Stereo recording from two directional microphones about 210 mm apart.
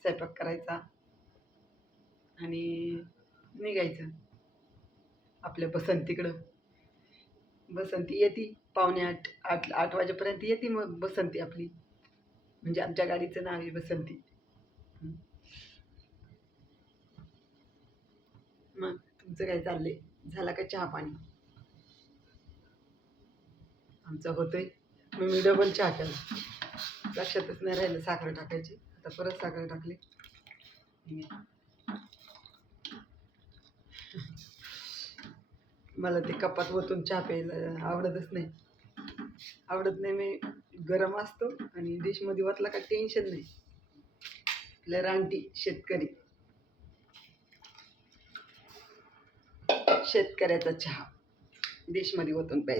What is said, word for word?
स्वयंपाक करायचा आणि निघायचं आपल्या बसंतीकडं. बसंती येते पावणे आठ आठ आठ वाजेपर्यंत येते मग बसंती आपली, म्हणजे आमच्या गाडीचं नाव आहे बसंती. मग तुमचं काय चाललंय? झाला का चहा पाणी? आमचा होतोय. मग मी डबल चहा केला, लक्षातच नाही राहिलं साखर टाकायची. आता परत साखर टाकली. मला ते कपात ओतून चहा प्यायला आवडतच नाही आवडत नाही मी गरम असतो आणि डिशमध्ये ओतला का टेन्शन नाही. आपल्या रानटी शेतकरी, शेतकऱ्याचा चहा डिशमध्ये ओतून प्यायचा.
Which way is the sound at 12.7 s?
Centre (ahead or behind).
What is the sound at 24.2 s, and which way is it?
Speech, centre (ahead or behind).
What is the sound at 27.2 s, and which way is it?
Speech, centre (ahead or behind).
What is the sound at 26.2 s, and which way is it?
Music, 45° right (ahead or behind).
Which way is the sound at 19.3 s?
Centre (ahead or behind).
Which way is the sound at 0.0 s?
Centre (ahead or behind).